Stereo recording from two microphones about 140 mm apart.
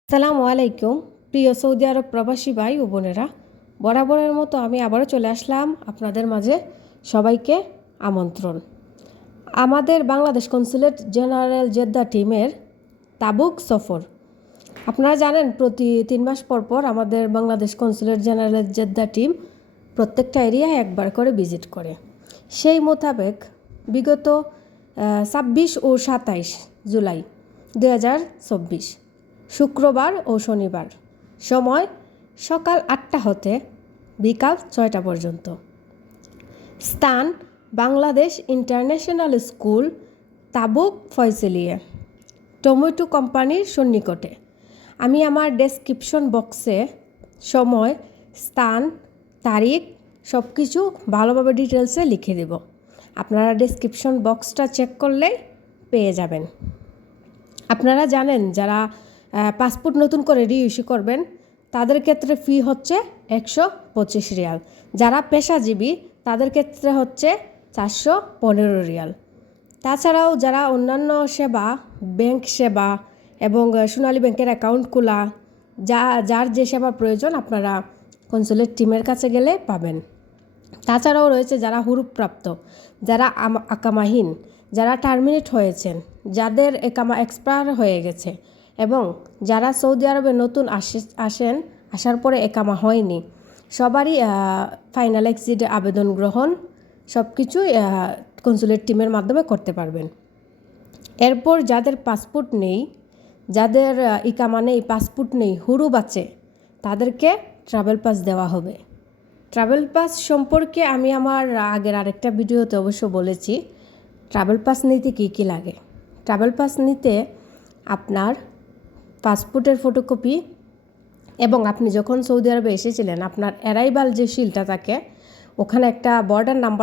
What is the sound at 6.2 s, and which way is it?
A woman's voice, 35° left (ahead or behind).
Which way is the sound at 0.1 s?
55° left (ahead or behind).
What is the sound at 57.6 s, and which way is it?
A woman's voice, 45° left (ahead or behind).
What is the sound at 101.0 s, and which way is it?
A woman's voice, 45° left (ahead or behind).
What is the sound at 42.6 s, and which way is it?
A woman's voice, 45° left (ahead or behind).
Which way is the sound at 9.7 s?
35° left (ahead or behind).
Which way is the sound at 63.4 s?
40° left (ahead or behind).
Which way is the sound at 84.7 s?
35° left (ahead or behind).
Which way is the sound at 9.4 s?
40° left (ahead or behind).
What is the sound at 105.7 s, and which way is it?
A woman's voice, 35° left (ahead or behind).